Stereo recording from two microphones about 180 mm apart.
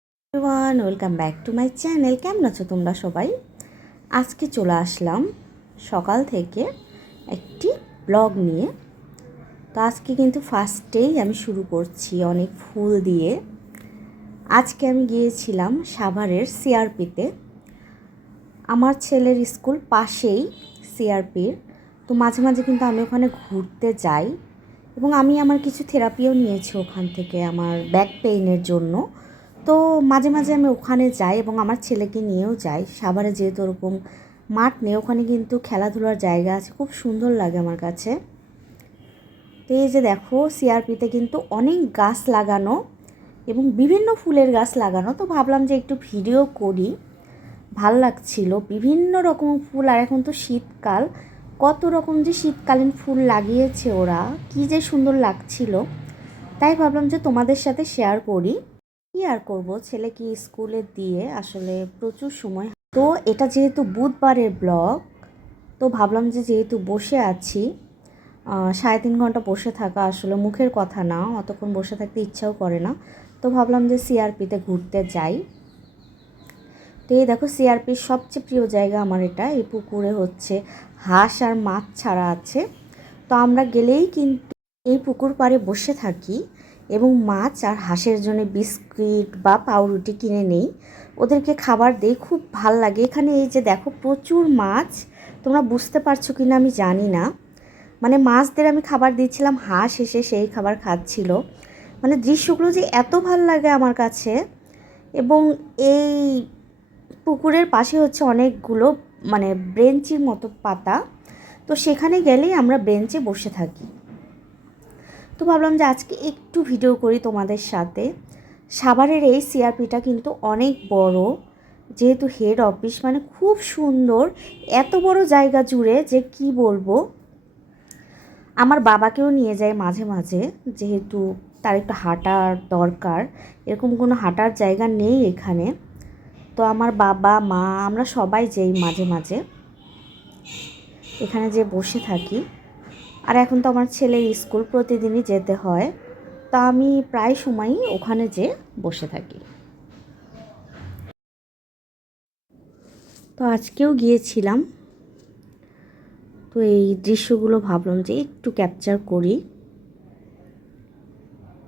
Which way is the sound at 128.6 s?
10° right (ahead or behind).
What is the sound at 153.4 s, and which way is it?
A woman's voice, 10° right (ahead or behind).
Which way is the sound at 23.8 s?
15° right (ahead or behind).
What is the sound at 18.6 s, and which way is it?
A woman's voice, 15° right (ahead or behind).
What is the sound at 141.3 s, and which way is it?
A woman's voice, 10° right (ahead or behind).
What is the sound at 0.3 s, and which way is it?
A woman's voice, 15° right (ahead or behind).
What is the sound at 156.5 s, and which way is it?
A woman's voice, 5° right (ahead or behind).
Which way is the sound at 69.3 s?
15° right (ahead or behind).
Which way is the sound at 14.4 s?
15° right (ahead or behind).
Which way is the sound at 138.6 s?
10° right (ahead or behind).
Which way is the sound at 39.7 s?
15° right (ahead or behind).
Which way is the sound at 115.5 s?
10° right (ahead or behind).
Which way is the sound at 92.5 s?
15° right (ahead or behind).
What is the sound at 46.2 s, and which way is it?
A woman's voice, 10° right (ahead or behind).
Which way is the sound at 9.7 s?
15° right (ahead or behind).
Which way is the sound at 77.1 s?
15° right (ahead or behind).